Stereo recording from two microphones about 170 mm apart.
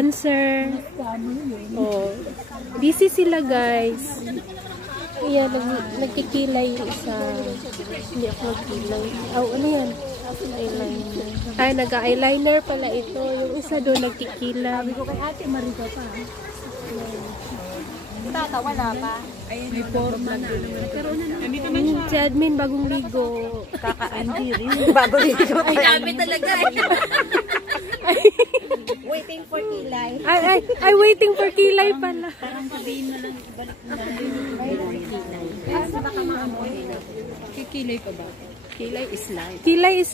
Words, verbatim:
Sir. Oh, busy sila guys. Iya, nag nagkikilay yung isa. Hindi ako magkilay. Oh, ano yan? Eyeliner. Ay, nag-eyeliner pala ito. Yung isa doon nagkikilay. Sabi ko kay ate, Marika pa. Tata, wala pa. May forma na. Nandito na siya. Si admin, bagong ligo. Kaka-andi rin. Bagong ligo. Ay, dami talaga eh. Waiting for kilay. Ay, ay, ay, waiting for kilay pala. Parang sabihin na lang, balik na lang. Kilay. Baka maamoy. Kikilay pa ba? Kilay is life. Kilay is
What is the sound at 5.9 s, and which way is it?
Speech, 25° right (ahead or behind).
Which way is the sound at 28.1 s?
15° right (ahead or behind).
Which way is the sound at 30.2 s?
15° right (ahead or behind).